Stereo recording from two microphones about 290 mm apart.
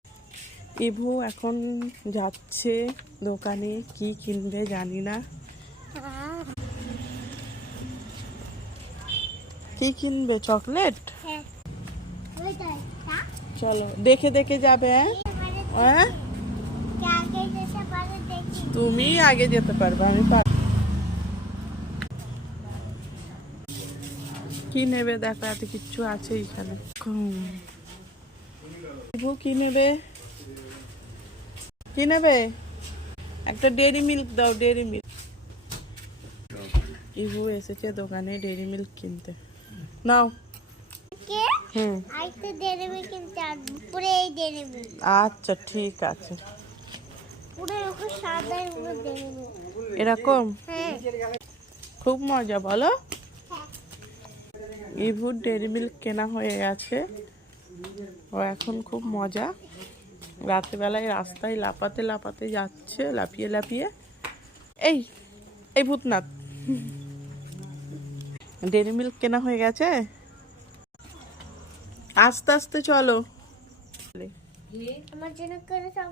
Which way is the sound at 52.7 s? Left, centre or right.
Centre.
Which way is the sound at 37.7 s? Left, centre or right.
Centre.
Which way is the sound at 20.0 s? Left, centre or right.
Centre.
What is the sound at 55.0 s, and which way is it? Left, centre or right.
Speech, centre.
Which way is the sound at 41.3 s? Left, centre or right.
Centre.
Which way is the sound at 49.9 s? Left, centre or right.
Centre.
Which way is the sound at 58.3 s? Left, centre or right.
Centre.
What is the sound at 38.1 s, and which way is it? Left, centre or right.
Speech, centre.